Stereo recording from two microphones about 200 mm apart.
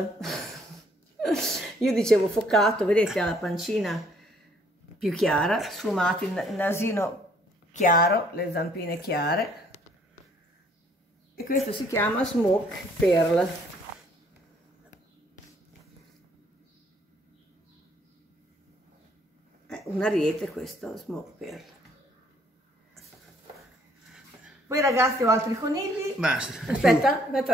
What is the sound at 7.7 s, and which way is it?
Speech, 45° left (ahead or behind).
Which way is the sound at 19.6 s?
5° left (ahead or behind).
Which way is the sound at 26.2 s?
5° right (ahead or behind).